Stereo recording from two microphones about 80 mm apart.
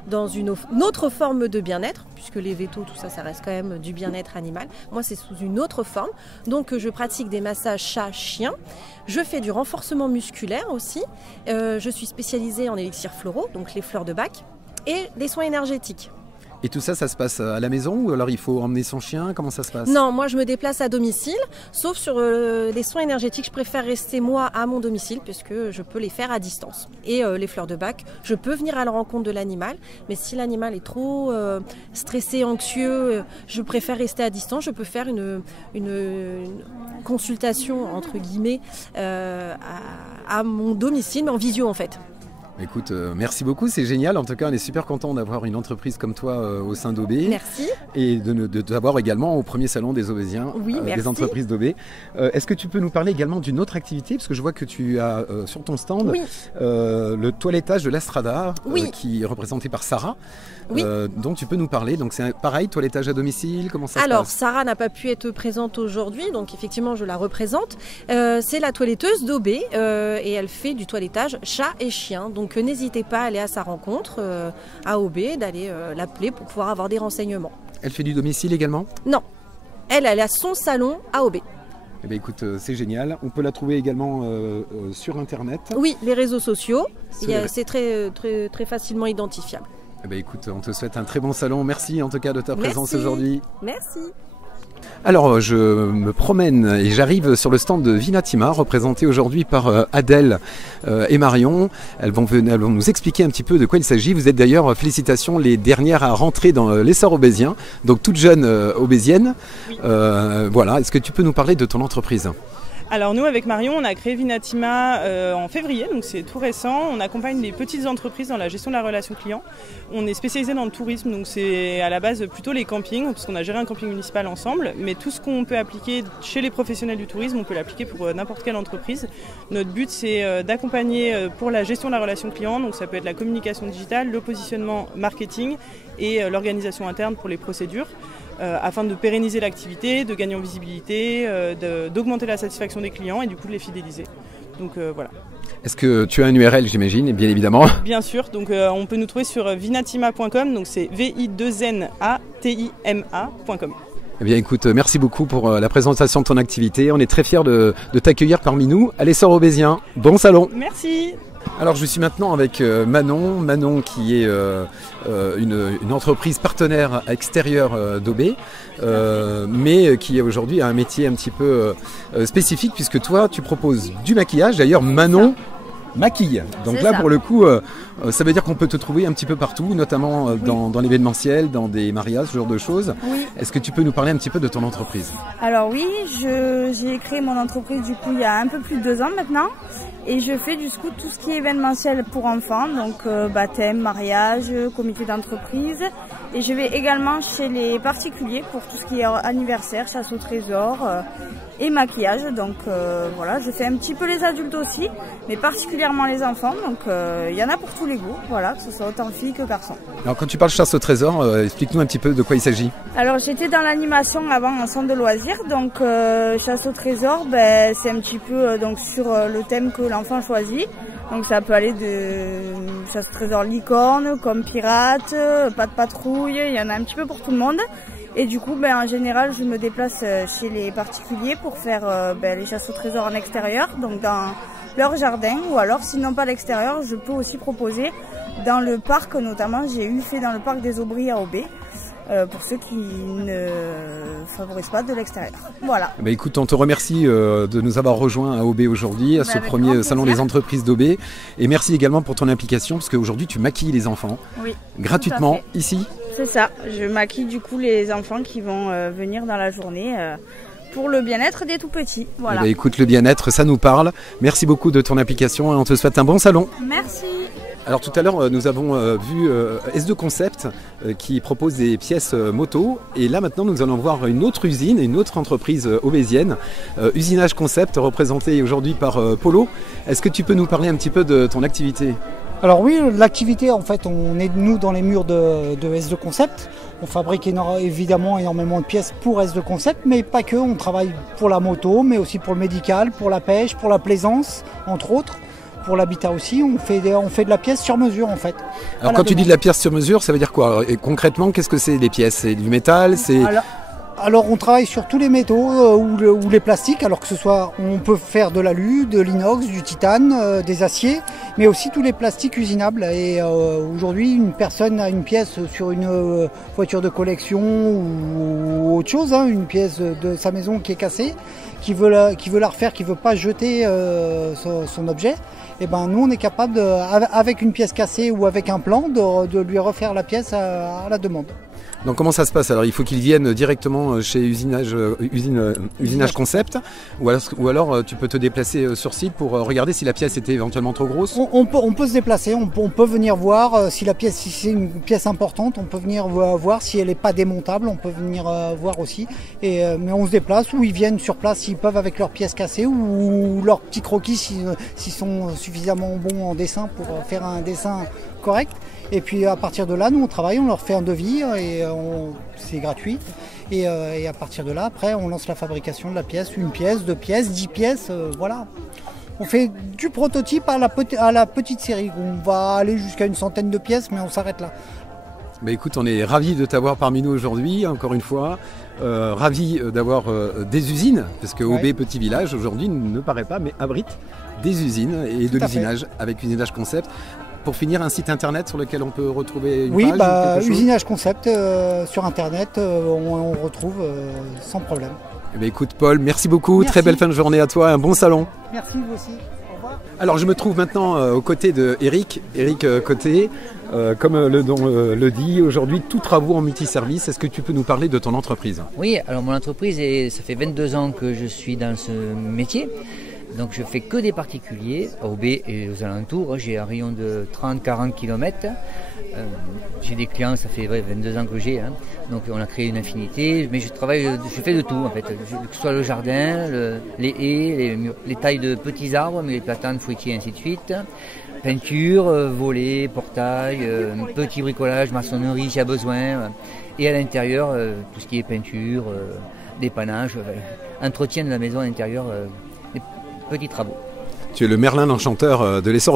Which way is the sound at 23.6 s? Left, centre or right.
Centre.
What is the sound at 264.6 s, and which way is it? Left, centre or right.
Speech, centre.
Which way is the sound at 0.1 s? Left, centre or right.
Centre.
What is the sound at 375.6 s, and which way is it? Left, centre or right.
Speech, centre.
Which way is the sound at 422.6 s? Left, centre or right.
Centre.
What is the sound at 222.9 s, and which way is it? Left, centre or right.
Speech, left.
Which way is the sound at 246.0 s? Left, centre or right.
Centre.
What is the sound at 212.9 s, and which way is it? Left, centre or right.
Speech, centre.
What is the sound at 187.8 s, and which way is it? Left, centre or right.
A woman's voice, left.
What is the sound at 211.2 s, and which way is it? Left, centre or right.
Speech, centre.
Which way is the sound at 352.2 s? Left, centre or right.
Centre.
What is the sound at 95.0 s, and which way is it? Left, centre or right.
Speech, centre.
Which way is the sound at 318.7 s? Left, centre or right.
Centre.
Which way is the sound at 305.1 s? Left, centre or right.
Centre.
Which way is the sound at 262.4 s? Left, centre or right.
Centre.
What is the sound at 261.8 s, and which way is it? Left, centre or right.
Speech, left.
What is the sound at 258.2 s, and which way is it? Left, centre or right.
Speech, centre.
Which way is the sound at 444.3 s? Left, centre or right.
Centre.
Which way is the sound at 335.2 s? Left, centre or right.
Centre.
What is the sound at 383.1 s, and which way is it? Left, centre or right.
A man's voice, centre.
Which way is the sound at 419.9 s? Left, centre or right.
Centre.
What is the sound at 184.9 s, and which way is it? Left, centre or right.
A woman's voice, left.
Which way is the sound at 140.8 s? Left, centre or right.
Centre.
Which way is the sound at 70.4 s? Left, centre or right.
Centre.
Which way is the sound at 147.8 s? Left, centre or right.
Centre.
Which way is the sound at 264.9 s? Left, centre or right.
Centre.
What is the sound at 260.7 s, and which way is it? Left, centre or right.
Speech, centre.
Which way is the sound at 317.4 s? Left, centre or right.
Centre.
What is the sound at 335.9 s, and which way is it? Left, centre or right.
Speech, centre.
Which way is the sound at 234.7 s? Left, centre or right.
Left.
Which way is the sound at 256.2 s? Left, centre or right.
Centre.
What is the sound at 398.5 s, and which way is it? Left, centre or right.
Speech, centre.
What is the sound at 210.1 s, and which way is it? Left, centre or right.
Speech, centre.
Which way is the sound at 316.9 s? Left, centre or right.
Centre.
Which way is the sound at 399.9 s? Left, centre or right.
Centre.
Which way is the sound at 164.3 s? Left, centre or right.
Centre.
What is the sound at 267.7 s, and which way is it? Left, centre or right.
Speech, centre.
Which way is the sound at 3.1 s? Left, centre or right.
Centre.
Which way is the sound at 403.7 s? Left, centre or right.
Centre.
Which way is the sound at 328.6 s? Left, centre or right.
Centre.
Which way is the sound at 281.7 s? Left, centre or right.
Centre.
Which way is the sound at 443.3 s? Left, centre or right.
Centre.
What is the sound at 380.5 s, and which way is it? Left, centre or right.
Speech, centre.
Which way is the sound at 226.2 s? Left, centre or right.
Centre.